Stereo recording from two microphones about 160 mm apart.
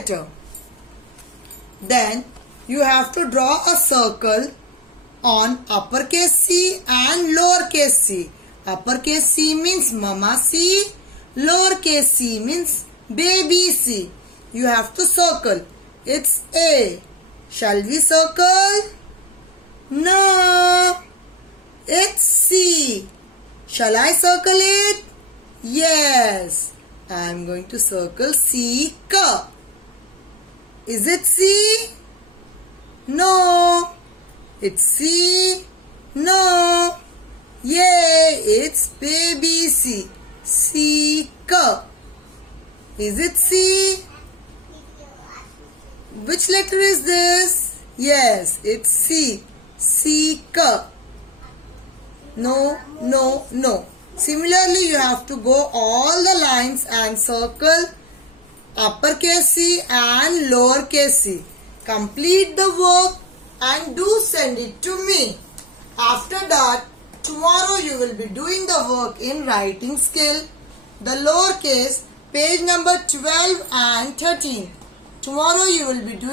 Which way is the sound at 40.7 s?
75° left (ahead or behind).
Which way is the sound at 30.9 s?
65° left (ahead or behind).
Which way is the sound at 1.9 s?
65° left (ahead or behind).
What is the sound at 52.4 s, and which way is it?
Speech, 70° left (ahead or behind).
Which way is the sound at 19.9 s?
60° left (ahead or behind).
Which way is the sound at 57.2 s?
70° left (ahead or behind).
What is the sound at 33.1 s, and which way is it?
A woman's voice, 70° left (ahead or behind).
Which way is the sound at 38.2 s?
75° left (ahead or behind).